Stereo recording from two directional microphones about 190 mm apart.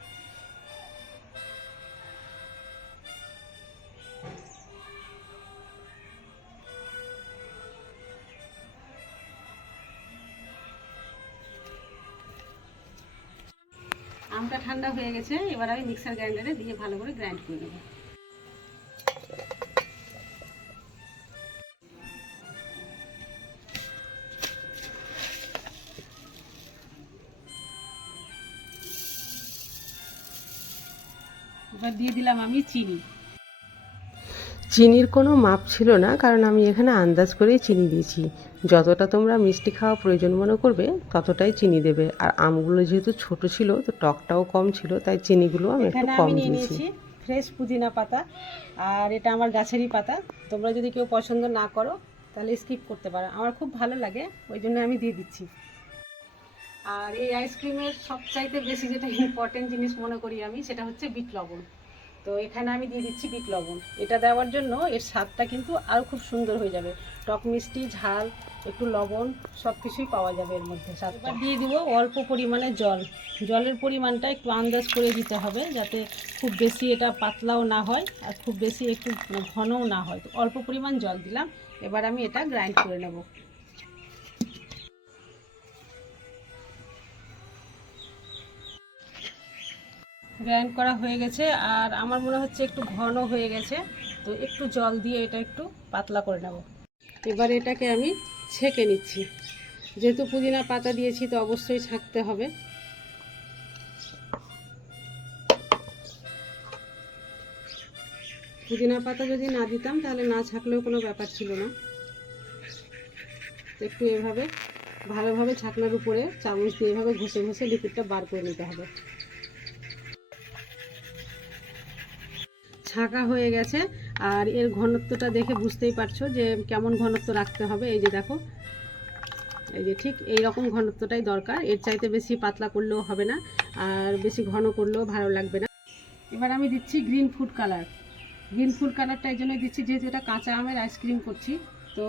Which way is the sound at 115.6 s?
25° right (ahead or behind).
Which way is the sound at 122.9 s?
10° right (ahead or behind).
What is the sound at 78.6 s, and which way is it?
Speech, 10° right (ahead or behind).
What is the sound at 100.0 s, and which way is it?
Speech, 5° right (ahead or behind).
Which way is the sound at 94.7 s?
20° right (ahead or behind).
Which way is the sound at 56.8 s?
5° right (ahead or behind).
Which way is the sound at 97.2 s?
10° right (ahead or behind).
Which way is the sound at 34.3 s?
10° left (ahead or behind).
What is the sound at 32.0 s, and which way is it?
Speech, 35° right (ahead or behind).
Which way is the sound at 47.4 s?
35° right (ahead or behind).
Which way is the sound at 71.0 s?
30° right (ahead or behind).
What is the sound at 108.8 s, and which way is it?
A man's voice, 10° right (ahead or behind).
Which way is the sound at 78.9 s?
25° right (ahead or behind).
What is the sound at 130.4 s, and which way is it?
A woman's voice, 10° right (ahead or behind).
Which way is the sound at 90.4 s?
25° right (ahead or behind).